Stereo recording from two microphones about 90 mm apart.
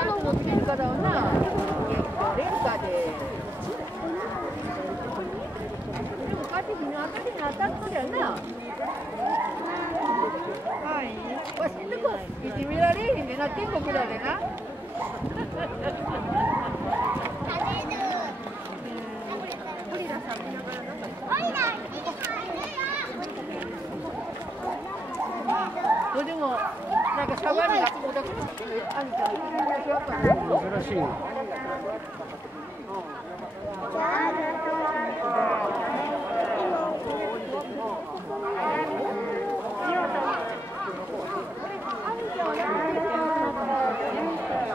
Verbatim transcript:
어떻게 해줄까 나오나? 렌가데. 그리고 같이 그냥 아까지 나왔다는 소리 안 나? Ay, pues y si me la dije, no tengo que la verdad. 고등어, 내가 사과를 갖고 오다 그러시.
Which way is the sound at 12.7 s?
20° right (ahead or behind).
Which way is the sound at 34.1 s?
20° left (ahead or behind).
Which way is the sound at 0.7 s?
25° right (ahead or behind).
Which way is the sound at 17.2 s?
25° right (ahead or behind).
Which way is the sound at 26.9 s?
20° right (ahead or behind).